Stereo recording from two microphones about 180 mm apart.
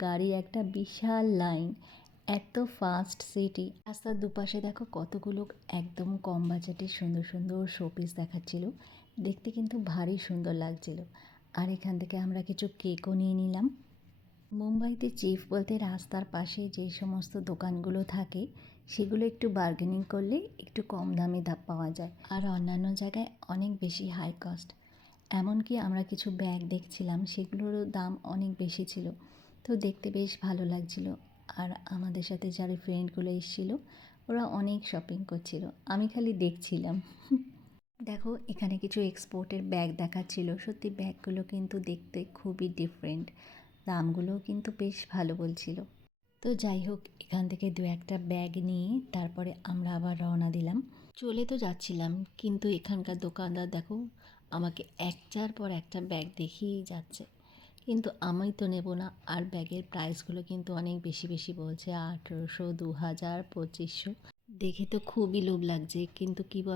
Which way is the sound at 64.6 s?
40° left (ahead or behind).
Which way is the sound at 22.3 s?
25° left (ahead or behind).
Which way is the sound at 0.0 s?
20° left (ahead or behind).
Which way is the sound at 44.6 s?
15° left (ahead or behind).